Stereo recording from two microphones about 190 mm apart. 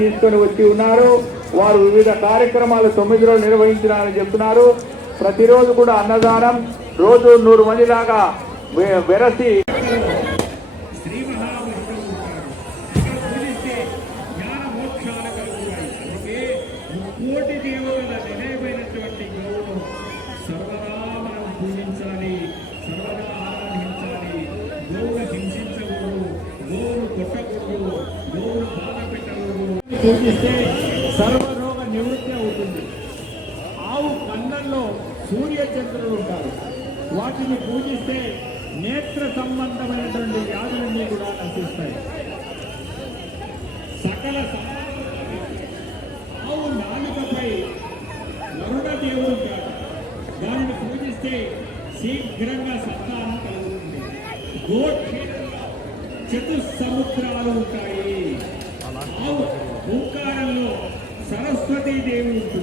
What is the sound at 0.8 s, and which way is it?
A man's voice, 45° right (ahead or behind).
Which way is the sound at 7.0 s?
Centre (ahead or behind).